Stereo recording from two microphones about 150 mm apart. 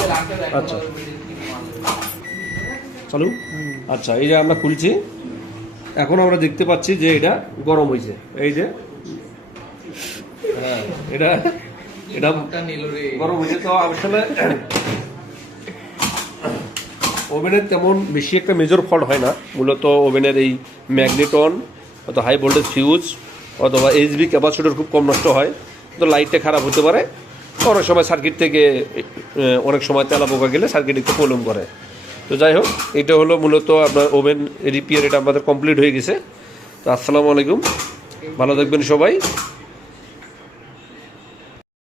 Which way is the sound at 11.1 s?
55° left (ahead or behind).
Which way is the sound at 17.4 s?
75° left (ahead or behind).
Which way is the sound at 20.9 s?
10° right (ahead or behind).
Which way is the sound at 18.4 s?
5° left (ahead or behind).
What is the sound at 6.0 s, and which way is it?
Speech, 85° left.